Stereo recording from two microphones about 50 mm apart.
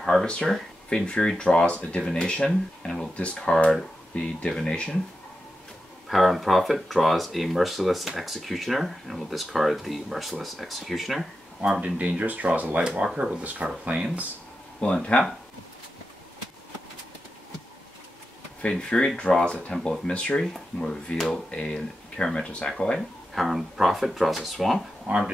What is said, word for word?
Harvester. Fate and Fury draws a divination and will discard the divination. Power and Profit draws a Merciless Executioner and will discard the Merciless Executioner. Armed and Dangerous draws a Lightwalker, will discard Plains. Will untap. Fate and Fury draws a Temple of Mystery and will reveal a Karametra's Acolyte. Power and Profit draws a Swamp. Armed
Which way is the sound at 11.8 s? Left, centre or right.
Right.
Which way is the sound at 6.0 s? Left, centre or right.
Centre.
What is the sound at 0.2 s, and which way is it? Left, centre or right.
Speech, centre.